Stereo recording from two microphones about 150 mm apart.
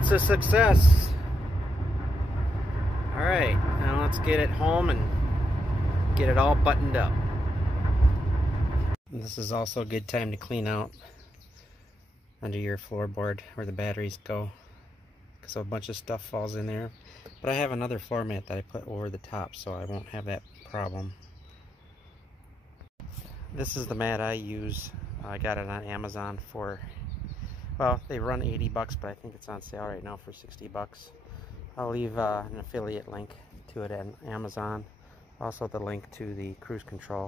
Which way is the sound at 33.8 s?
10° left (ahead or behind).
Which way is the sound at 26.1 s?
10° left (ahead or behind).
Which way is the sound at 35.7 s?
15° left (ahead or behind).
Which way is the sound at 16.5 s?
5° left (ahead or behind).